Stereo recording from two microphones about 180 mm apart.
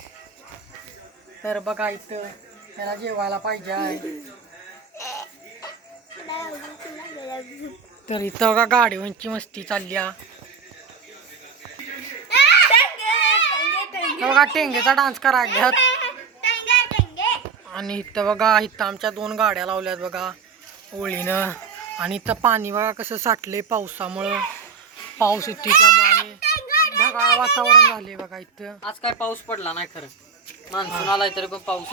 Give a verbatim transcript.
तर बघा इथं त्याला जेवायला पाहिजे आहे. तर इथं बघा गाडीवरची मस्ती चालली. बघा टेंगेचा डान्स करायला आणि इथं बघा इथं आमच्या दोन गाड्या लावल्यात बघा ओळीनं. आणि इथं पाणी बघा कसं साठले पावसामुळं. पाऊस इथे त्यामुळे ढगाळ वातावरण झाले बघा इथं. आज काय पाऊस पडला नाही खरं, मान्सून आलाय तरी पण पाऊस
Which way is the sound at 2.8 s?
70° right (ahead or behind).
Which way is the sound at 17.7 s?
5° left (ahead or behind).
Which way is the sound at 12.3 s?
70° left (ahead or behind).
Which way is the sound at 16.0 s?
90° left.